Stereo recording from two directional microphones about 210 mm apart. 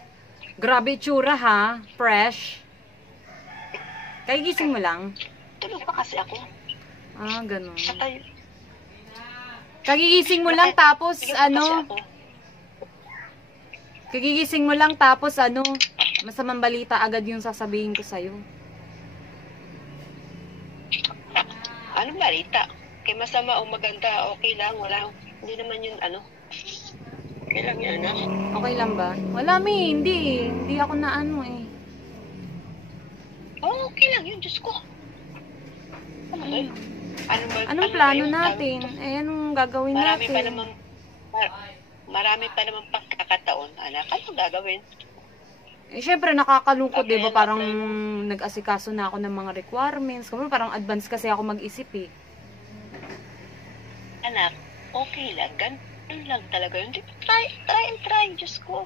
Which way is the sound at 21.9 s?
35° left (ahead or behind).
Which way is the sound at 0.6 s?
Centre (ahead or behind).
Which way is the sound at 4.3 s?
Centre (ahead or behind).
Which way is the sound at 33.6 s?
30° left (ahead or behind).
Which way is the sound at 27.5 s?
35° left (ahead or behind).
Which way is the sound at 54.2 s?
30° left (ahead or behind).